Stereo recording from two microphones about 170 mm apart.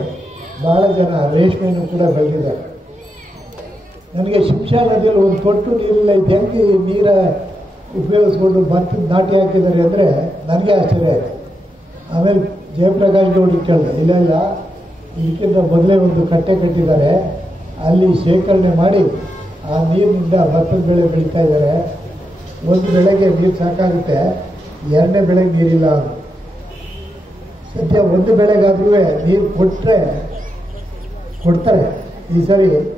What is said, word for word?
ಬಹಳ ಜನ ರೇಷ್ಮೆಯನ್ನು ಕೂಡ ಬೆಳೆದಿದ್ದಾರೆ. ನನಗೆ ಶಿಂಷಾ ನದಿಯಲ್ಲಿ ಒಂದು ತೊಟ್ಟು ನೀರಿಲ್ಲ, ಇದು ಹೆಂಗೆ ನೀರ ಉಪಯೋಗಿಸ್ಕೊಂಡು ಭತ್ತದ ನಾಟಿ ಹಾಕಿದ್ದಾರೆ ಅಂದರೆ ನನಗೆ ಆಶ್ಚರ್ಯ ಆಯಿತು. ಆಮೇಲೆ ಜಯಪ್ರಕಾಶ್ ಗೌಡ್ರಿಗೆ ಕೇಳಿದೆ, ಇಲ್ಲ ಇಲ್ಲ ಇದಕ್ಕಿಂತ ಮೊದಲೇ ಒಂದು ಕಟ್ಟೆ ಕಟ್ಟಿದ್ದಾರೆ, ಅಲ್ಲಿ ಶೇಖರಣೆ ಮಾಡಿ ಆ ನೀರಿನಿಂದ ಭತ್ತದ ಬೆಳೆ ಬೆಳೀತಾ ಇದ್ದಾರೆ. ಒಂದು ಬೆಳೆಗೆ ನೀರು ಸಾಕಾಗುತ್ತೆ, ಎರಡನೇ ಬೆಳೆಗೆ ನೀರಿಲ್ಲ. ಸದ್ಯ ಒಂದು ಬೆಳೆಗಾದ್ರೂ ನೀರು ಕೊಟ್ಟರೆ ಕೊಡ್ತಾರೆ. ಈ ಸರಿ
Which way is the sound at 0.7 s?
35° right (ahead or behind).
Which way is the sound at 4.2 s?
30° right (ahead or behind).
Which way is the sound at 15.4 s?
30° right (ahead or behind).